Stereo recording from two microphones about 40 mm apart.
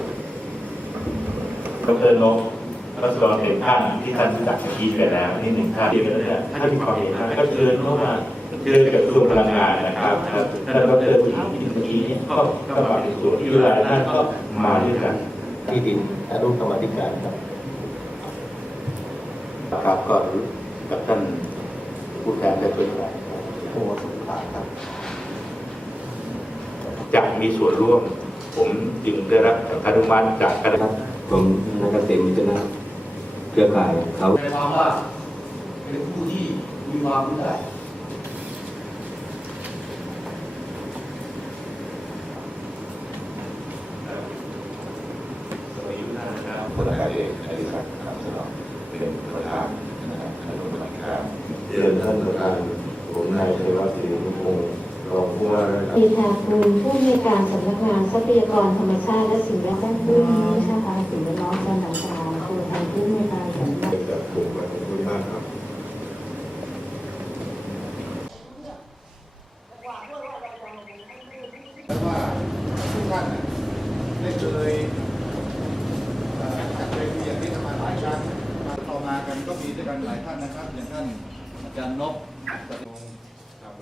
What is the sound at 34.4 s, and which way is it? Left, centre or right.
A man's voice, left.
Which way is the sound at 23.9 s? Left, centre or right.
Left.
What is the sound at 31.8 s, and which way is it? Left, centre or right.
A man's voice, centre.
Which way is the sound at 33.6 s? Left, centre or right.
Centre.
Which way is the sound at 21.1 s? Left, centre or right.
Left.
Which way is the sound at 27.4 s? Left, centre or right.
Left.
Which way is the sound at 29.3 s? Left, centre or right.
Left.